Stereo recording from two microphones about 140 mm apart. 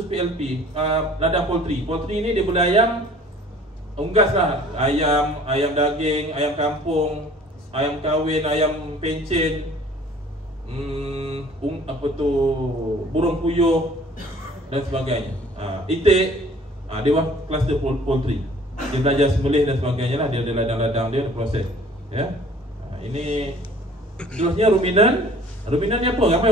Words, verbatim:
P L P, uh, ladang poultry. Poultry ni dia boleh ayam unggas lah, ayam, ayam daging, ayam kampung, ayam kahwin, ayam pencen, hmm, um, apa tu, burung puyuh dan sebagainya. Uh, itik, uh, dia wah kluster poultry. Dia belajar sembelih dan sebagainya lah, dia ada ladang-ladang dia, ada proses. Ya, uh, ini seterusnya ruminan. Ruminan ni apa? Ramai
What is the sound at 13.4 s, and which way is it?
A man's voice, 45° right (ahead or behind).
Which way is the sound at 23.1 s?
45° right (ahead or behind).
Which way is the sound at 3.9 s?
45° right (ahead or behind).